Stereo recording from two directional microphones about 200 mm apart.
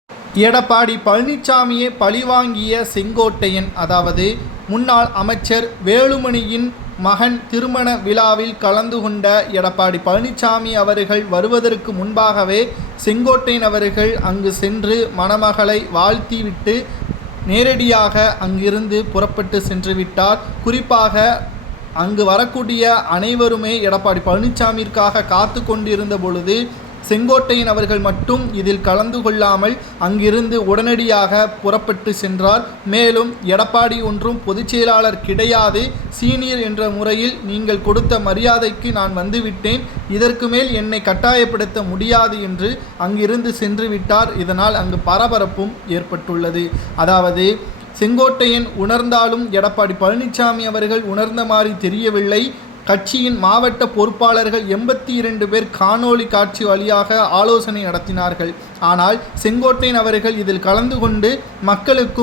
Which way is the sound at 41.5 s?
25° left (ahead or behind).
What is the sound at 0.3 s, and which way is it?
Speech, 20° left (ahead or behind).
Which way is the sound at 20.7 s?
25° left (ahead or behind).